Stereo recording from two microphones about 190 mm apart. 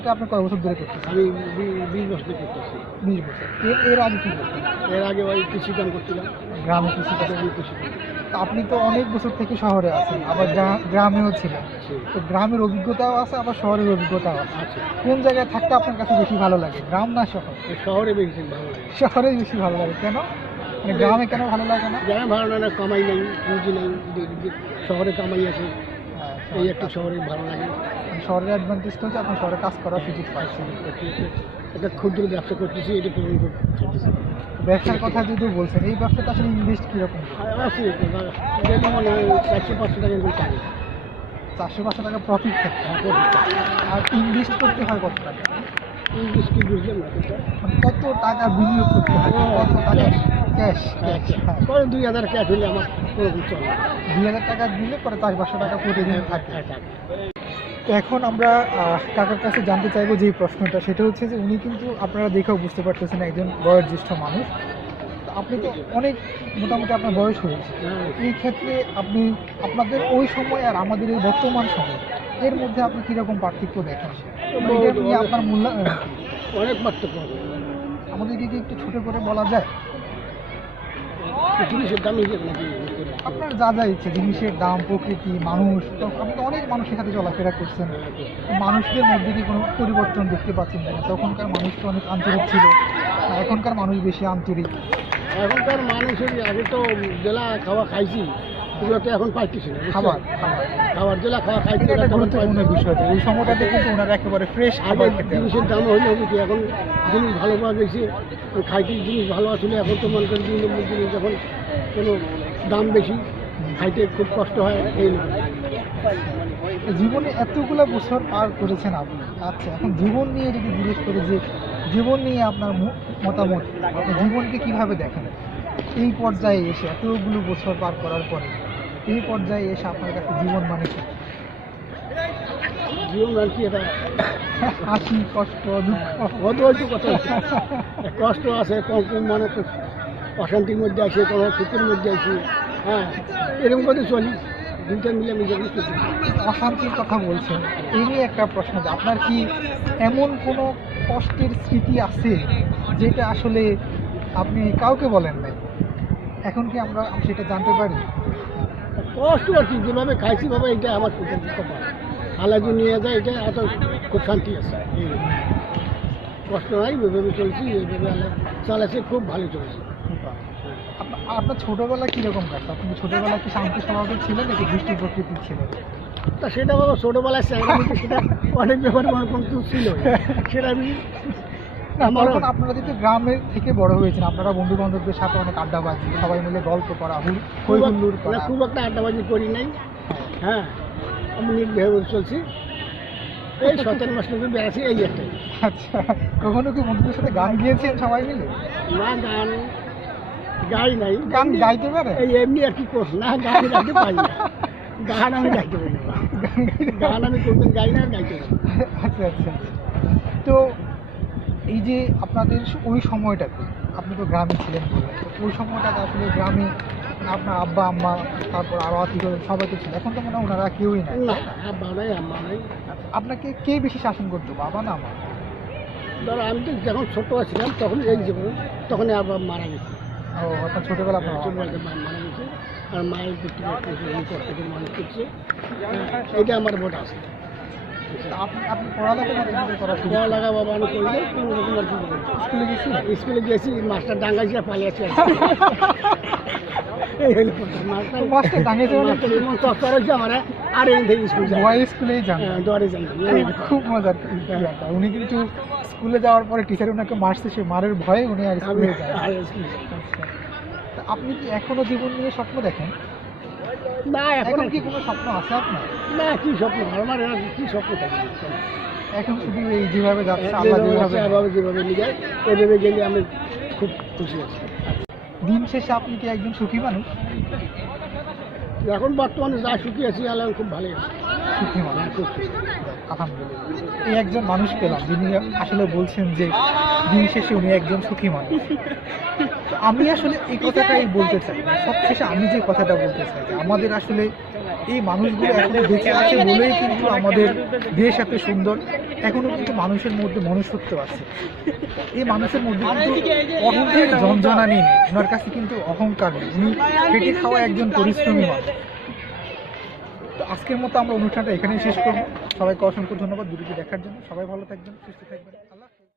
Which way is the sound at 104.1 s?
10° right (ahead or behind).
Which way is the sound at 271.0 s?
5° left (ahead or behind).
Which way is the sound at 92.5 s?
60° right (ahead or behind).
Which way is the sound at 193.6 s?
5° left (ahead or behind).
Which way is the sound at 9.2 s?
10° right (ahead or behind).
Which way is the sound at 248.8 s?
5° left (ahead or behind).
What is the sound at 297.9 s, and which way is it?
Speech, 10° right (ahead or behind).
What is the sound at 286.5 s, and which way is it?
Speech, 20° right (ahead or behind).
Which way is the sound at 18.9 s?
10° right (ahead or behind).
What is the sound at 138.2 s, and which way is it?
Speech, 5° left (ahead or behind).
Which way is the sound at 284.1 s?
5° right (ahead or behind).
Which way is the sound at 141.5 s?
60° right (ahead or behind).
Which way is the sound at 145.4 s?
55° right (ahead or behind).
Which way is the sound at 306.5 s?
50° right (ahead or behind).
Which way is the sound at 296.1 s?
15° right (ahead or behind).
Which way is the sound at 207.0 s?
10° left (ahead or behind).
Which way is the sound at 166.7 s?
5° left (ahead or behind).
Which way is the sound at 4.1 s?
50° right (ahead or behind).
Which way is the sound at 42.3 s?
Centre (ahead or behind).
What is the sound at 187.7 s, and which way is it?
Speech, centre (ahead or behind).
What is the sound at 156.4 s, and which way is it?
Speech, 5° right (ahead or behind).